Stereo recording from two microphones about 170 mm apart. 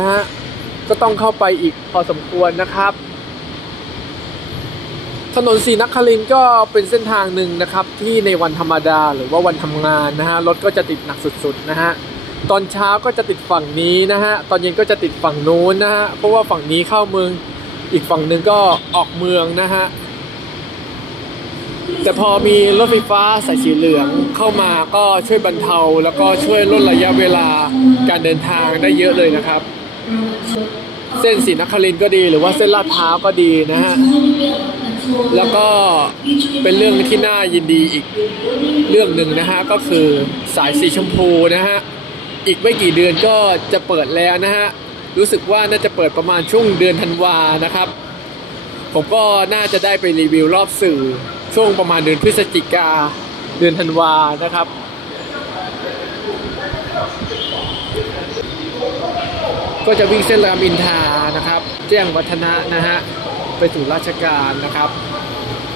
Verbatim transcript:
นะฮะก็ต้องเข้าไปอีกพอสมควรนะครับถนนศรีนครินทร์ก็เป็นเส้นทางหนึ่งนะครับที่ในวันธรรมดาหรือว่าวันทำงานนะฮะรถก็จะติดหนักสุดๆนะฮะตอนเช้าก็จะติดฝั่งนี้นะฮะตอนเย็นก็จะติดฝั่งนู้นนะฮะเพราะว่าฝั่งนี้เข้าเมืองอีกฝั่งหนึ่งก็ออกเมืองนะฮะแต่พอมีรถไฟฟ้าสายสีเหลืองเข้ามาก็ช่วยบรรเทาแล้วก็ช่วยลดระยะเวลาการเดินทางได้เยอะเลยนะครับเส้นศรีนครินทร์ก็ดีหรือว่าเส้นลาดพร้าวก็ดีนะฮะแล้วก็เป็นเรื่องที่น่ายินดีอีกเรื่องหนึ่งนะฮะก็คือสายสีชมพูนะฮะอีกไม่กี่เดือนก็จะเปิดแล้วนะฮะรู้สึกว่าน่าจะเปิดประมาณช่วงเดือนธันวานะครับผมก็น่าจะได้ไปรีวิวรอบสื่อช่วงประมาณเดือนพฤศจิกาเดือนธันวานะครับก็จะวิ่งเส้นรามอินทรานะครับแจ้งวัฒนะนะฮะไปสู่ราชการนะครับ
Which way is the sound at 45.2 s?
85° right.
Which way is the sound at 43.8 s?
65° right (ahead or behind).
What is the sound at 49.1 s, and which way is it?
Speech, 65° right (ahead or behind).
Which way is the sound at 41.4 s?
60° right (ahead or behind).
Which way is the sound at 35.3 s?
65° right (ahead or behind).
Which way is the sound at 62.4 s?
65° right (ahead or behind).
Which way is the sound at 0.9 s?
20° right (ahead or behind).